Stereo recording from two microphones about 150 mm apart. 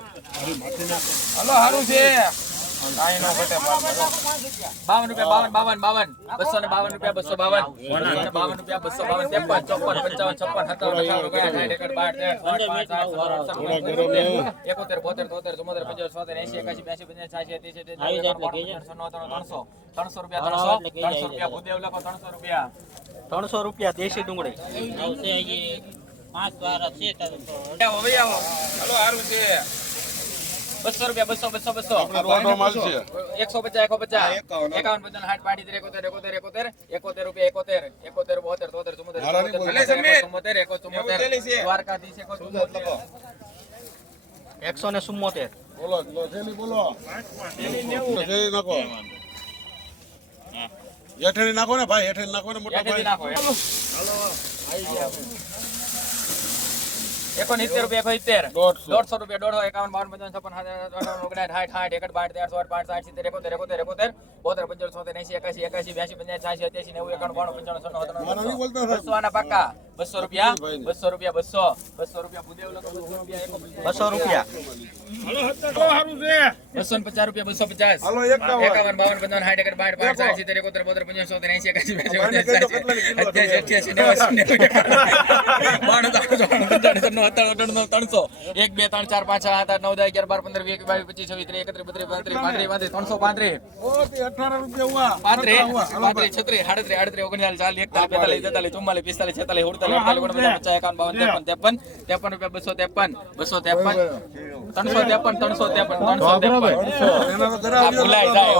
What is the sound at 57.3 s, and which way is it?
Speech, 10° left (ahead or behind).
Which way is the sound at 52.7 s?
20° left (ahead or behind).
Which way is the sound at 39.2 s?
90° left.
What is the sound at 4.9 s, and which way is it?
A man's voice, 15° right (ahead or behind).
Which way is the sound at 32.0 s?
50° left (ahead or behind).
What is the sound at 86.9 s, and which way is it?
A man's voice, 90° left.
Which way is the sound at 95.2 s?
60° left (ahead or behind).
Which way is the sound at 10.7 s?
30° left (ahead or behind).